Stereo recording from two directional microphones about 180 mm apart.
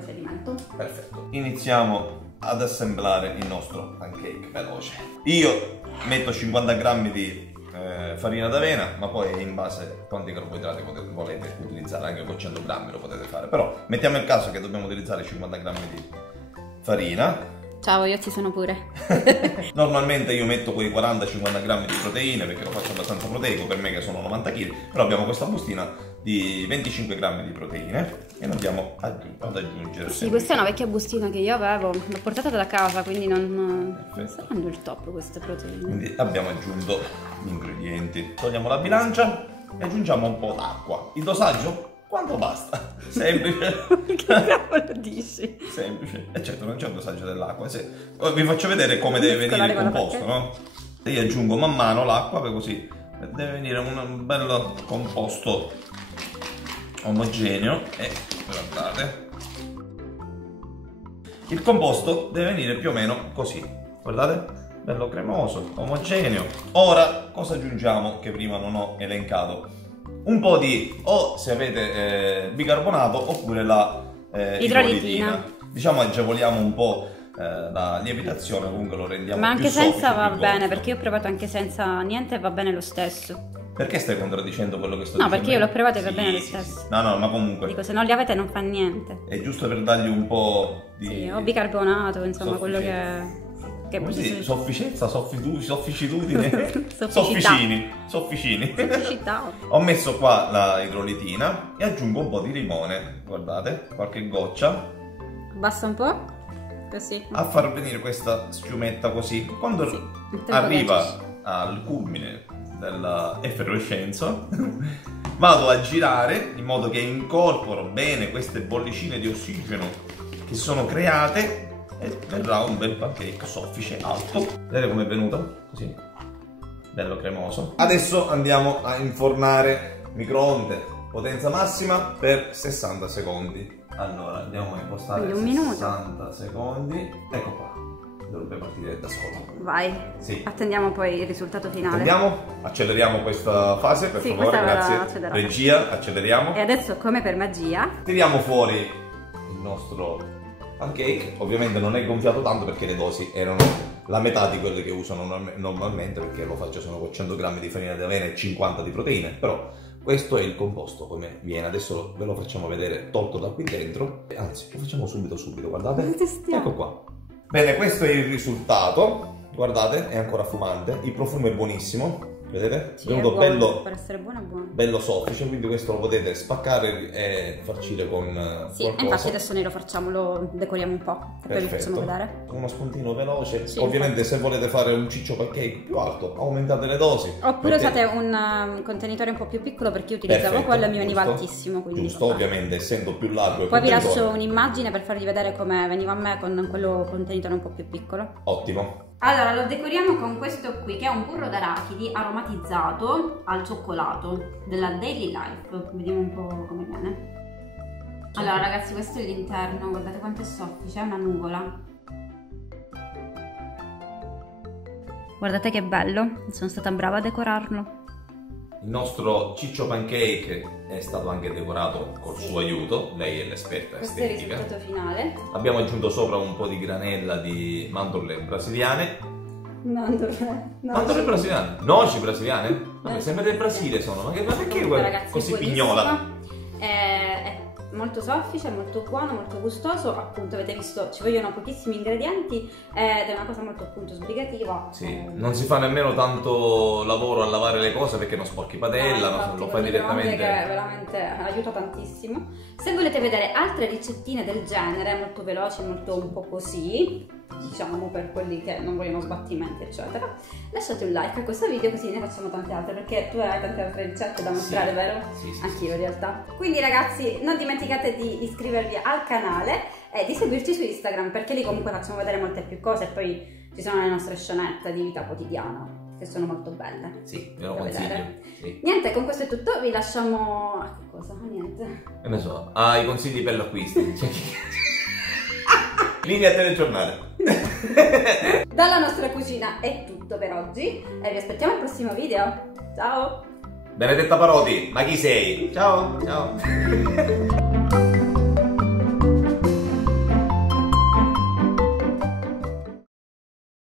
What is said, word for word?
Sedimento. Perfetto. Iniziamo ad assemblare il nostro pancake veloce. Io metto cinquanta grammi di eh, farina d'avena, ma poi è in base a quanti carboidrati potete, volete utilizzare, anche con cento grammi lo potete fare. Però mettiamo il caso che dobbiamo utilizzare cinquanta grammi di farina. Ciao, io ci sono pure. Normalmente io metto quei quaranta cinquanta grammi di proteine perché lo faccio abbastanza proteico per me che sono novanta chili, però abbiamo questa bustina di venticinque grammi di proteine e ne andiamo ad aggiungere. Sì, questa è una vecchia bustina che io avevo, l'ho portata da casa, quindi non, non sta andando il top queste proteine. Quindi abbiamo aggiunto gli ingredienti. Togliamo la bilancia e aggiungiamo un po' d'acqua. Il dosaggio? Quanto basta? Semplice. Che cavolo dici? Semplice. E certo non c'è un dosaggio dell'acqua. Vi faccio vedere come deve venire il composto, no? Io aggiungo man mano l'acqua, per così deve venire un bello composto omogeneo. E guardate, il composto deve venire più o meno così. Guardate, bello cremoso, omogeneo. Ora cosa aggiungiamo che prima non ho elencato? Un po' di, o se avete eh, bicarbonato oppure la eh, idrolitina. Diciamo agevoliamo un po' eh, la lievitazione, comunque lo rendiamo. Ma anche più senza soffice, va bene, gonfio. Perché io ho provato anche senza niente e va bene lo stesso. Perché stai contraddicendo quello che sto no, dicendo? No, perché io l'ho provato e va sì, bene lo sì, stesso. Sì. No, no, ma comunque. Dico, se non li avete non fa niente. È giusto per dargli un po' di... Sì, o bicarbonato, insomma, quello che... Che così, sofficienza, sofficitudine, sofficini, sofficini. Ho messo qua la idrolitina e aggiungo un po' di limone, guardate, qualche goccia. Basta un po'? Così. A far venire questa schiumetta così. Quando sì, arriva al culmine dell'effervescenza, vado a girare in modo che incorporo bene queste bollicine di ossigeno che sono create. E verrà un bel pancake soffice, alto. Vedete com'è venuto? Così, bello cremoso. Adesso andiamo a infornare microonde, potenza massima per sessanta secondi. Allora andiamo a impostare un sessanta secondi. Ecco qua, dovrebbe partire da solo. Vai, sì. Attendiamo poi il risultato finale. Andiamo, acceleriamo questa fase per sì, favore, grazie. Regia, acceleriamo. E adesso, come per magia, tiriamo fuori il nostro pancake. Ovviamente non è gonfiato tanto perché le dosi erano la metà di quelle che uso normalmente, perché lo faccio solo con cento grammi di farina d'avena e cinquanta di proteine, però questo è il composto come viene. Adesso ve lo facciamo vedere tolto da qui dentro, anzi lo facciamo subito subito, guardate, ecco qua. Bene, questo è il risultato. Guardate, è ancora fumante, il profumo è buonissimo. Vedete? Sì, è venuto buono, bello, per essere buono, è buono. Bello soffice, quindi questo lo potete spaccare e farcire con sì, qualcosa. Infatti adesso noi lo facciamo, lo decoriamo un po' e poi vi facciamo vedere. Uno spuntino veloce, sì, ovviamente infatti. Se volete fare un ciccio pancake più alto, aumentate le dosi. Oppure usate un uh, contenitore un po' più piccolo, perché io utilizzavo perfetto, quello e mi veniva giusto, altissimo. Quindi giusto, ovviamente essendo più largo. Poi vi lascio un'immagine per farvi vedere come veniva a me con quello contenitore un po' più piccolo. Ottimo. Allora, lo decoriamo con questo qui, che è un burro d'arachidi aromatizzato al cioccolato della Daily Life. Vediamo un po' come viene. Allora ragazzi, questo è l'interno, guardate quanto è soffice, è una nuvola. Guardate che bello, sono stata brava a decorarlo. Il nostro ciccio pancake è stato anche decorato col sì. suo aiuto, lei è l'esperta estetica. Questo è il risultato finale. Abbiamo aggiunto sopra un po' di granella di mandorle brasiliane. Mandorle? Mandorle brasiliane? Noci brasiliane? Vabbè, sembra del Brasile sono, ma, che, ma perché ragazzi, così pignola? È, è molto soffice, molto buono, molto gustoso, appunto avete visto ci vogliono pochissimi ingredienti ed è una cosa molto appunto sbrigativa. Sì, eh, non si fa nemmeno tanto lavoro a lavare le cose perché non sporchi padella, no, infatti, lo fai direttamente. Che veramente aiuta tantissimo. Se volete vedere altre ricettine del genere, molto veloci, molto un po' così, diciamo per quelli che non vogliono sbattimenti eccetera, lasciate un like a questo video così ne facciamo tante altre, perché tu hai tante altre ricette da mostrare, sì, vero? Sì, sì, anch'io sì. In realtà. Quindi ragazzi, non dimenticate di iscrivervi al canale e di seguirci su Instagram, perché lì comunque facciamo vedere molte più cose e poi ci sono le nostre scenette di vita quotidiana che sono molto belle. Sì, ve lo consiglio. Sì. Niente, con questo è tutto, vi lasciamo a che cosa? Niente. Che ne so, ai consigli per l'acquisto. Cioè... Linea telegiornale. Dalla nostra cucina è tutto per oggi e vi aspettiamo al prossimo video. Ciao! Benedetta Parodi, ma chi sei? Ciao! Ciao!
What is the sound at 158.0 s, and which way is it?
Speech, 20° right (ahead or behind).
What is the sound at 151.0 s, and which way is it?
Speech, 20° right (ahead or behind).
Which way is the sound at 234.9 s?
20° left (ahead or behind).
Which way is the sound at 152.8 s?
25° right (ahead or behind).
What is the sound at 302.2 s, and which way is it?
Music, centre (ahead or behind).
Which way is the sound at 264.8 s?
15° left (ahead or behind).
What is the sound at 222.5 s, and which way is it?
Speech, 5° right (ahead or behind).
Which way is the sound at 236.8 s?
20° left (ahead or behind).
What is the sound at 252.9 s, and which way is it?
A woman's voice, 20° left (ahead or behind).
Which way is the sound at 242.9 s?
20° left (ahead or behind).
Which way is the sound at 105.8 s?
20° right (ahead or behind).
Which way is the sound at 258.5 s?
20° left (ahead or behind).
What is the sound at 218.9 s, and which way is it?
Speech, 5° right (ahead or behind).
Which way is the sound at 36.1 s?
Centre (ahead or behind).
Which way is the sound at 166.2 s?
30° right (ahead or behind).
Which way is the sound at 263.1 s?
15° left (ahead or behind).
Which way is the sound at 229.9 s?
20° left (ahead or behind).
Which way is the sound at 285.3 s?
15° right (ahead or behind).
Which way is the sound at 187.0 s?
25° right (ahead or behind).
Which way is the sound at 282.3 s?
5° right (ahead or behind).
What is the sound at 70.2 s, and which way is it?
Speech, centre (ahead or behind).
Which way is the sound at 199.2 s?
Centre (ahead or behind).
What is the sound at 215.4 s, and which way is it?
Speech, 5° left (ahead or behind).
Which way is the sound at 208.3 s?
5° right (ahead or behind).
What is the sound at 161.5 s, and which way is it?
Speech, 25° right (ahead or behind).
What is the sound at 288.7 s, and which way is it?
A woman's voice, 20° left (ahead or behind).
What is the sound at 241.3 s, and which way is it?
Speech, 70° left (ahead or behind).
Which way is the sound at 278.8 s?
20° left (ahead or behind).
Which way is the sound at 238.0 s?
20° left (ahead or behind).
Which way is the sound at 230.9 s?
5° right (ahead or behind).